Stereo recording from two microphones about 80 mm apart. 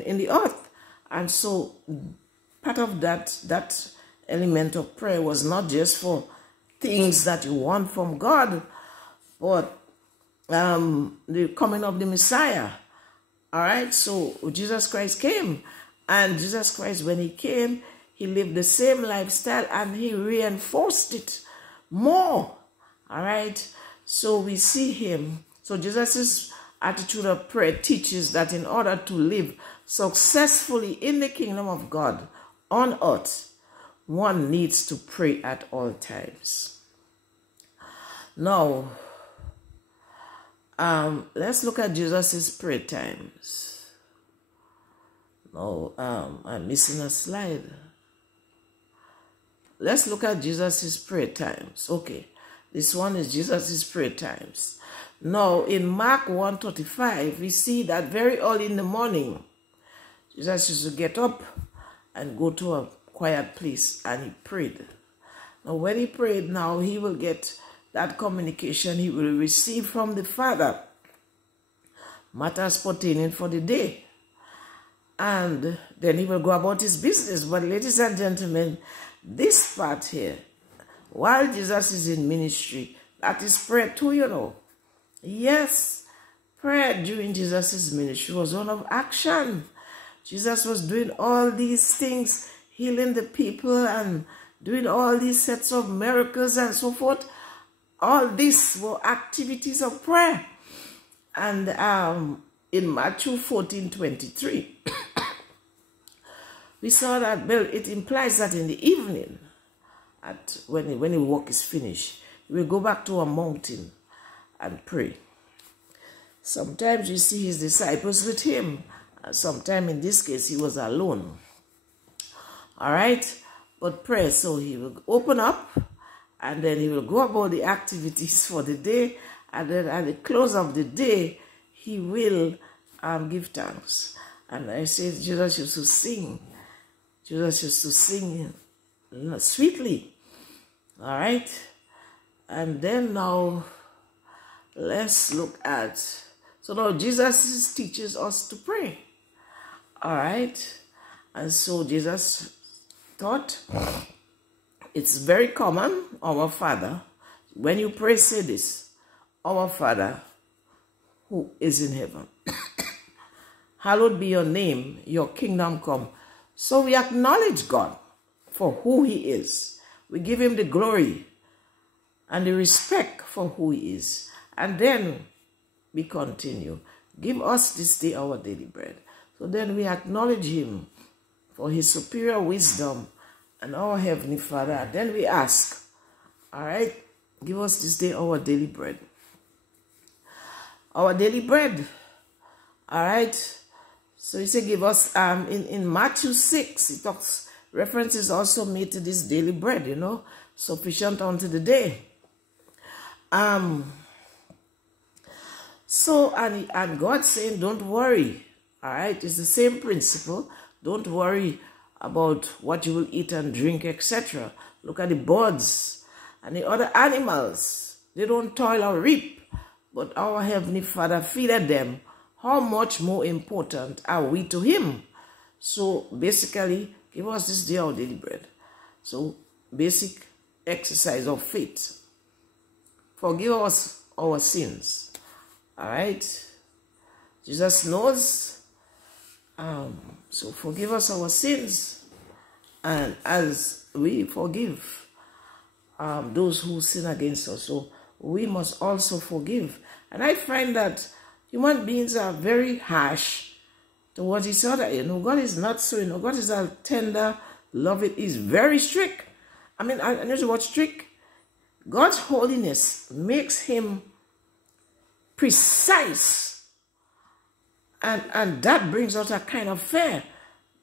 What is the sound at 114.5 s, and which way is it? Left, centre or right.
Speech, left.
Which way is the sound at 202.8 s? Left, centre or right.
Left.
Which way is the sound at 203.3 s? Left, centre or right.
Left.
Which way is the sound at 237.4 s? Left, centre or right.
Left.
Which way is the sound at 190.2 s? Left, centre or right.
Left.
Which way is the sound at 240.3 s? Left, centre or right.
Left.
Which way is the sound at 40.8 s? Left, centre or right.
Left.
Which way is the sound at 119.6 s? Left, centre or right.
Left.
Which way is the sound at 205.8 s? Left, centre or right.
Left.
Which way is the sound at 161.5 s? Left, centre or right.
Left.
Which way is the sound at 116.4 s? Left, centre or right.
Left.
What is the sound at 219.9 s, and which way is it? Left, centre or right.
A woman's voice, centre.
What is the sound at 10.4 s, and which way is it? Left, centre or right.
Speech, left.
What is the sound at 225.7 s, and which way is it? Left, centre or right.
Speech, left.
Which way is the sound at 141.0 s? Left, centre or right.
Left.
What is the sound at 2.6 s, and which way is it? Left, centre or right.
Speech, left.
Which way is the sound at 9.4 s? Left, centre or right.
Left.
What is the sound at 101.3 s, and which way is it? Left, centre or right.
Speech, left.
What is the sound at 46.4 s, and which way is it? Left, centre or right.
Speech, left.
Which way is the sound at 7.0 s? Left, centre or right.
Left.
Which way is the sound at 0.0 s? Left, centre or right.
Left.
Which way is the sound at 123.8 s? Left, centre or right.
Left.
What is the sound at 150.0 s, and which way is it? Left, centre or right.
Speech, centre.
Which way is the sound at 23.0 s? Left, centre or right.
Left.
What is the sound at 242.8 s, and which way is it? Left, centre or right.
Speech, left.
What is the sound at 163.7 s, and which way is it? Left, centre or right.
Speech, centre.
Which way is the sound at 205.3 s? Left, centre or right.
Left.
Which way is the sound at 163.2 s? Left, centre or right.
Left.